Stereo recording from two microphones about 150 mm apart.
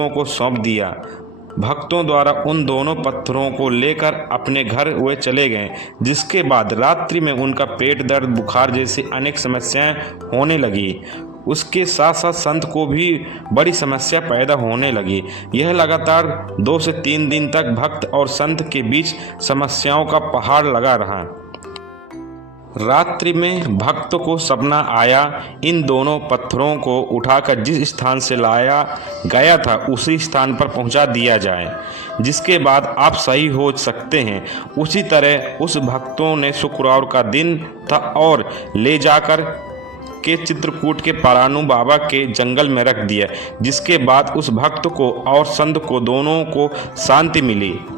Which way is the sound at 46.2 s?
40° right (ahead or behind).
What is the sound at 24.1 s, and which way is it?
A man's voice, 40° right (ahead or behind).